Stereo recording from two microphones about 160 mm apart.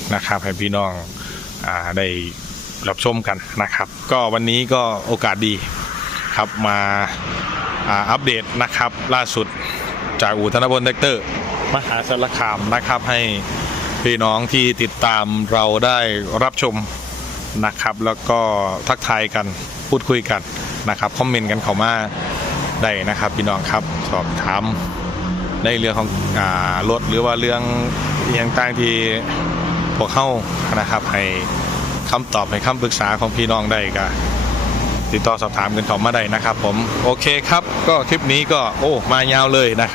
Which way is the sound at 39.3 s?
30° left (ahead or behind).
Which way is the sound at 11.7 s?
35° right (ahead or behind).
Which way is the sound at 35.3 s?
Centre (ahead or behind).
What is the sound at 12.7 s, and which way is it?
Speech, 5° right (ahead or behind).